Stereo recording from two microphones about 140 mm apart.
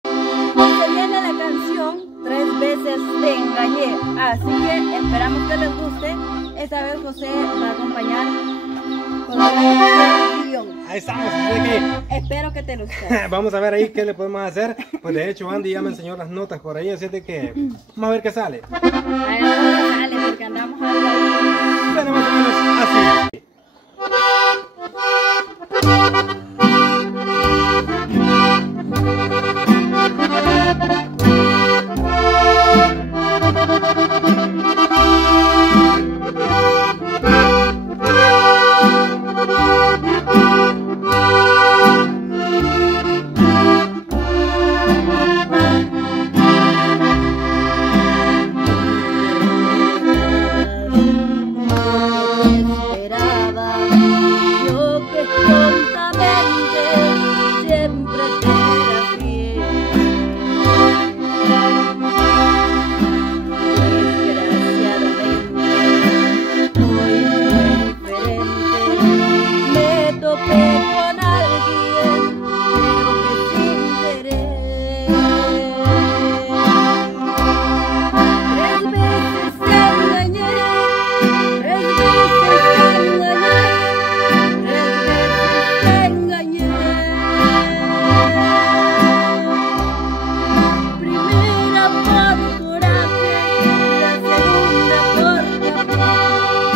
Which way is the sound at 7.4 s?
40° right (ahead or behind).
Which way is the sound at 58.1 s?
45° right (ahead or behind).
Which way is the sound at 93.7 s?
50° left (ahead or behind).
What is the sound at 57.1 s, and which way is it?
Music, 40° right (ahead or behind).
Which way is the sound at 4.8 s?
35° right (ahead or behind).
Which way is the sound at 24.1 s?
40° left (ahead or behind).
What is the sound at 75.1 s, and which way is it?
Accordion, 35° right (ahead or behind).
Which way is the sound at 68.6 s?
40° right (ahead or behind).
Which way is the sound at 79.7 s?
15° right (ahead or behind).